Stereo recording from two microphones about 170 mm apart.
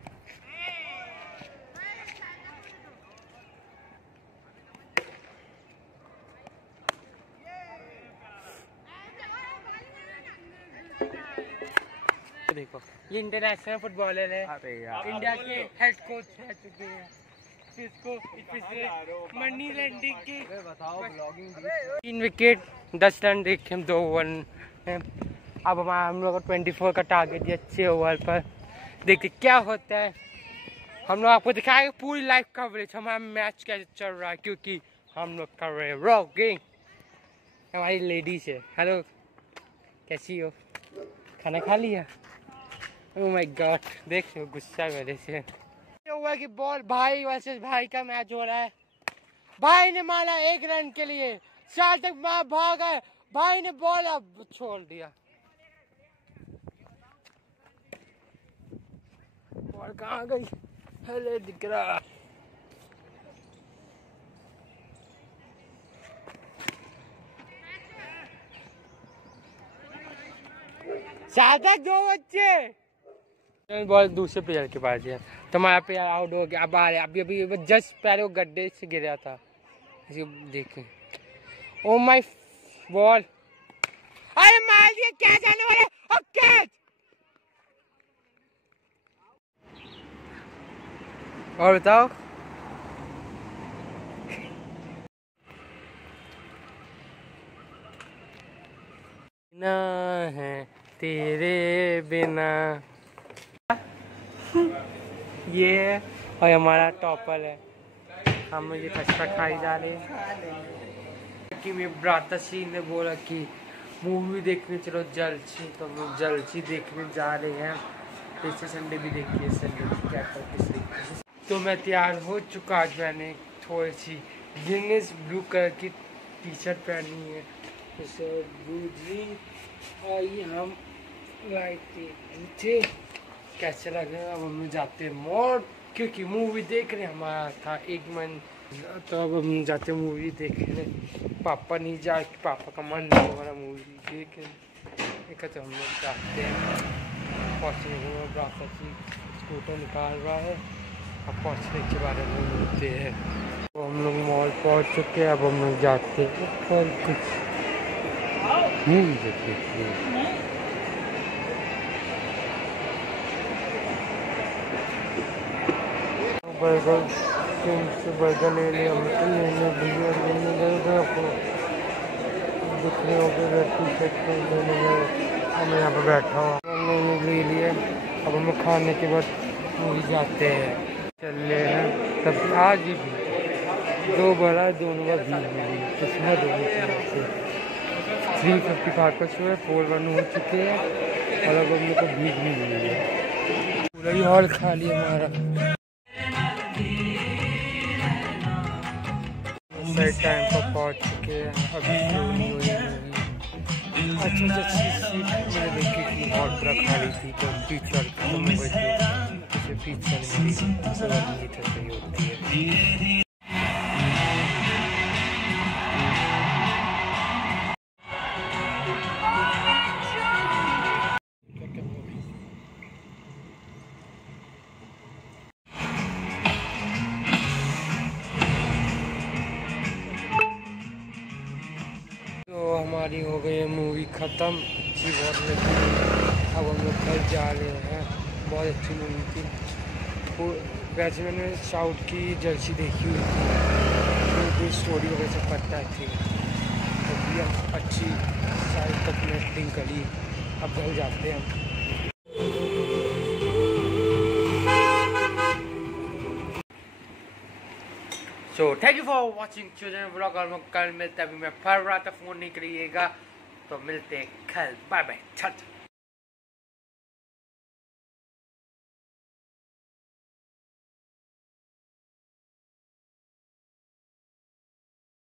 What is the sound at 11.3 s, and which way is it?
Music, 70° left (ahead or behind).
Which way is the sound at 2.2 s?
30° left (ahead or behind).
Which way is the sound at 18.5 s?
55° left (ahead or behind).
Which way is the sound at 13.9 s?
60° left (ahead or behind).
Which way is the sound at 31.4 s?
10° right (ahead or behind).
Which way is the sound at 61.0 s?
25° right (ahead or behind).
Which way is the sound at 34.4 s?
25° right (ahead or behind).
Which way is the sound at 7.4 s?
Centre (ahead or behind).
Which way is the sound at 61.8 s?
40° right (ahead or behind).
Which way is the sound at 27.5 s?
15° right (ahead or behind).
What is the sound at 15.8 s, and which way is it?
A man's voice, 80° right.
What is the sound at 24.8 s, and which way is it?
Speech, 15° right (ahead or behind).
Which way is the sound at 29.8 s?
20° left (ahead or behind).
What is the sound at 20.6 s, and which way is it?
Speech, 40° left (ahead or behind).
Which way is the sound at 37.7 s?
55° right (ahead or behind).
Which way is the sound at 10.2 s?
65° left (ahead or behind).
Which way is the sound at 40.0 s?
75° right (ahead or behind).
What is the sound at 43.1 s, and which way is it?
Speech, 90° right.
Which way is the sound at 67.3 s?
5° right (ahead or behind).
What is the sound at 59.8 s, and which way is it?
Speech, 10° left (ahead or behind).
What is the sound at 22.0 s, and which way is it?
Speech, centre (ahead or behind).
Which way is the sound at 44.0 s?
5° left (ahead or behind).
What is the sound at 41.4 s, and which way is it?
Speech, 45° right (ahead or behind).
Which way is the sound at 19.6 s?
40° right (ahead or behind).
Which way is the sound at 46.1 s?
20° right (ahead or behind).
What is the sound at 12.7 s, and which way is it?
Speech, 25° left (ahead or behind).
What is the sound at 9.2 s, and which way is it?
Chatter, 70° left (ahead or behind).